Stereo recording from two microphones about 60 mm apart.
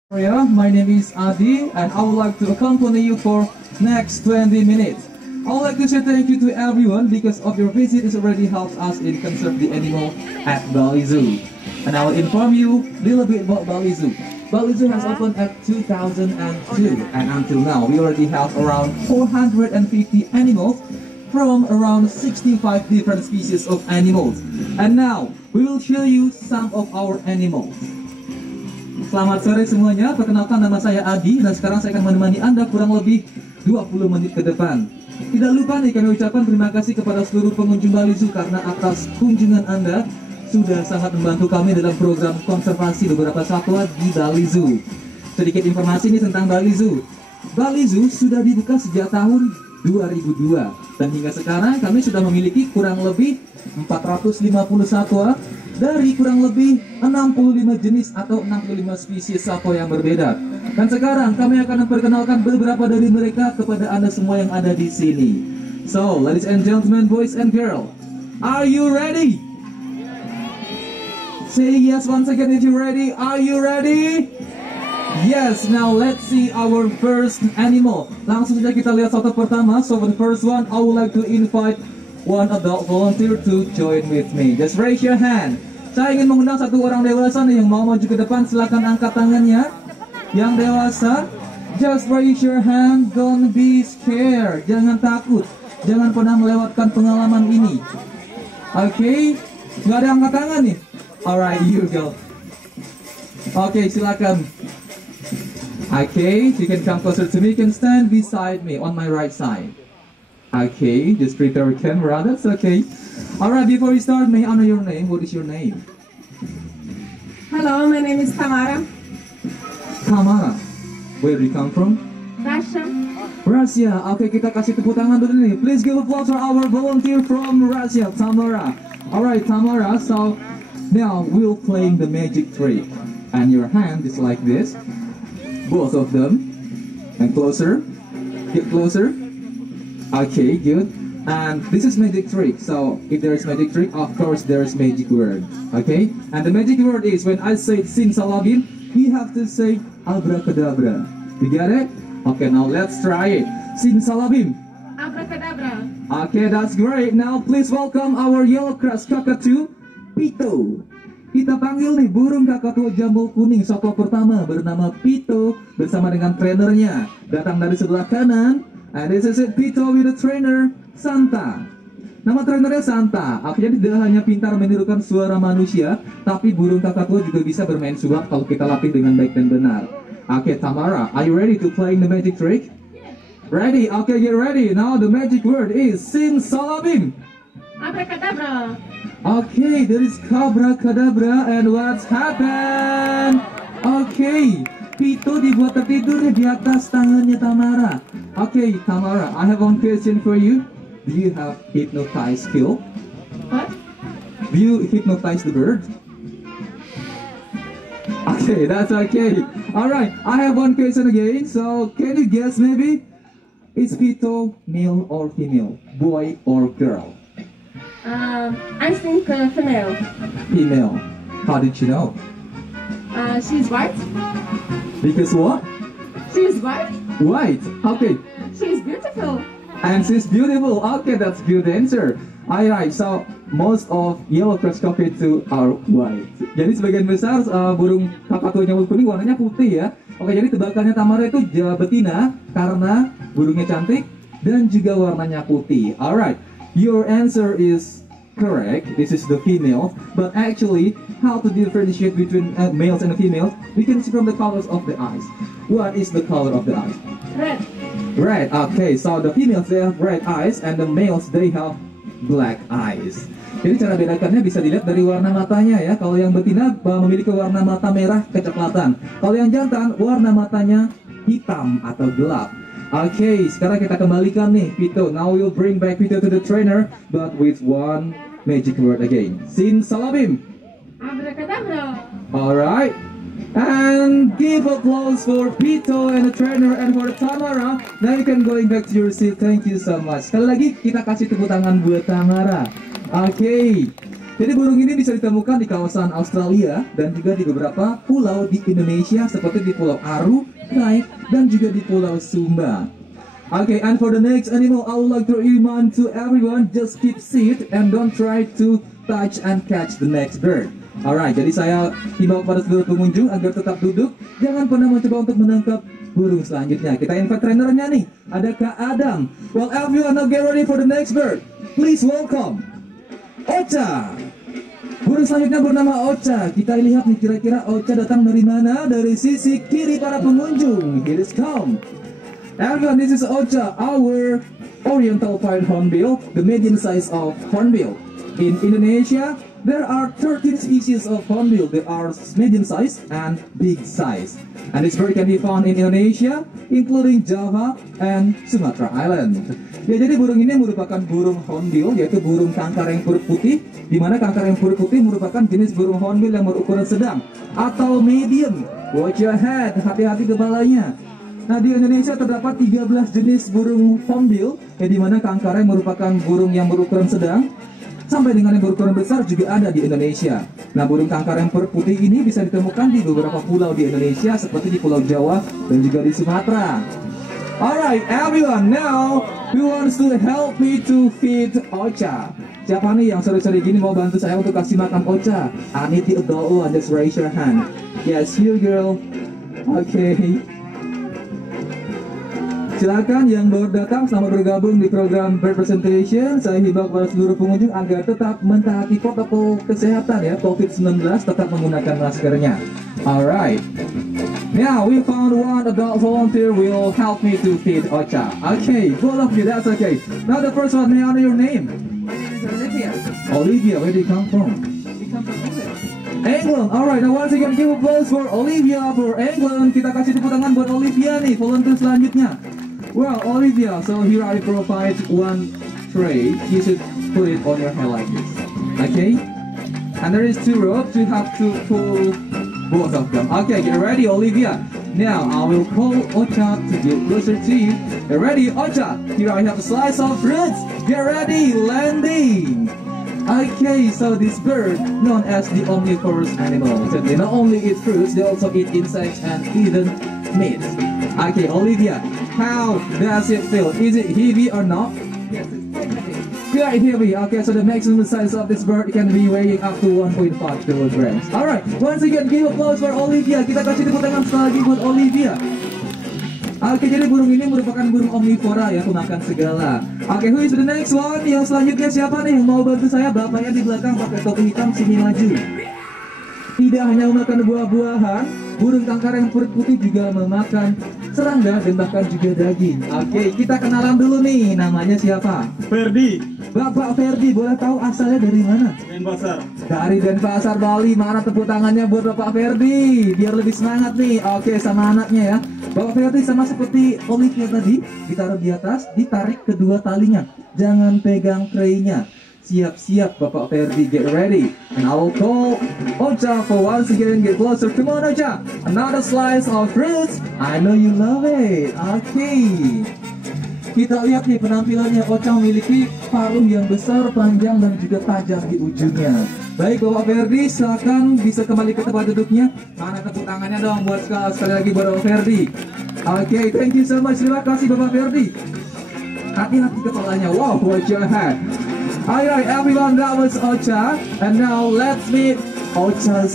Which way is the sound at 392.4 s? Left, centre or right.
Left.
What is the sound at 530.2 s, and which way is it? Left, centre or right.
Speech, centre.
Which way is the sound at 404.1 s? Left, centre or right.
Left.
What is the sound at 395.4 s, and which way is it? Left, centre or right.
Speech, left.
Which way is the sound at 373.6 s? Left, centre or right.
Left.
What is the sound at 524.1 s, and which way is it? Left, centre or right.
Speech, left.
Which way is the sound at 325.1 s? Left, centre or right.
Centre.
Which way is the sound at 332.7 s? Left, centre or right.
Centre.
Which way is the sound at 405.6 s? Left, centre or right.
Left.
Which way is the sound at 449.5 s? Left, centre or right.
Left.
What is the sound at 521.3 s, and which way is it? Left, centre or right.
Speech, left.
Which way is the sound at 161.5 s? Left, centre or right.
Centre.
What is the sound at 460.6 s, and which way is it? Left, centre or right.
Speech, centre.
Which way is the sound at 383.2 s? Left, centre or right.
Centre.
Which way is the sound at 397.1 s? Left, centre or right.
Left.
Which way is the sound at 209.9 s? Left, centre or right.
Centre.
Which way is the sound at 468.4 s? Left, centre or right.
Left.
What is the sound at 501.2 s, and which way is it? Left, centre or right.
Speech, centre.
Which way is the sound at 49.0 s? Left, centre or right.
Centre.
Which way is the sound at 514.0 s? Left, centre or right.
Left.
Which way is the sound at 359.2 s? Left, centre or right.
Left.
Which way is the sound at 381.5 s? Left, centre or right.
Left.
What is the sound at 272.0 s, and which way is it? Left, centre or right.
Speech, centre.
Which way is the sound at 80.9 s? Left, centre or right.
Left.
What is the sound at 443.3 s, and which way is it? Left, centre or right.
Speech, left.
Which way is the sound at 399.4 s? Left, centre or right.
Left.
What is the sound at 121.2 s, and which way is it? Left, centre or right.
Speech, centre.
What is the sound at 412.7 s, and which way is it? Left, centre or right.
Speech, left.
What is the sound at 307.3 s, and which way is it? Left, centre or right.
A man's voice, left.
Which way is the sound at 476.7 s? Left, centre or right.
Left.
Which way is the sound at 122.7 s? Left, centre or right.
Centre.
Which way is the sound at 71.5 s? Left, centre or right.
Centre.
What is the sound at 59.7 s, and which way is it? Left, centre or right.
A man's voice, left.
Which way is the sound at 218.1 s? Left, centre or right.
Left.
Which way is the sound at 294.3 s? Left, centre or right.
Centre.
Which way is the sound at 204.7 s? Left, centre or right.
Centre.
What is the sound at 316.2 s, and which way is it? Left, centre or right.
A man's voice, left.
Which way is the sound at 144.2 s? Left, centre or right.
Centre.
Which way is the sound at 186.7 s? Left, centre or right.
Centre.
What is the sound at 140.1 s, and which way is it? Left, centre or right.
A man's voice, centre.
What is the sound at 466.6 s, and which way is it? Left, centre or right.
A man's voice, left.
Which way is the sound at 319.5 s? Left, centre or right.
Left.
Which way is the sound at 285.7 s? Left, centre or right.
Left.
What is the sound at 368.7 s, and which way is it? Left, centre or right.
A man's voice, left.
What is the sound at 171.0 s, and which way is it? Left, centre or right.
Speech, left.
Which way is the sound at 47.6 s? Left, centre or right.
Centre.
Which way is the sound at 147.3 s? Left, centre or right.
Left.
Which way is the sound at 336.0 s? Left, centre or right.
Left.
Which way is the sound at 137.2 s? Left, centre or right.
Centre.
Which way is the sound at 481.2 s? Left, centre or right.
Left.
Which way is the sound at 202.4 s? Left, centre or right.
Left.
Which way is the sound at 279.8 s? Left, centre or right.
Centre.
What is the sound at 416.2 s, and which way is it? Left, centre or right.
A man's voice, left.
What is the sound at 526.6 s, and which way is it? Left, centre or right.
Speech, left.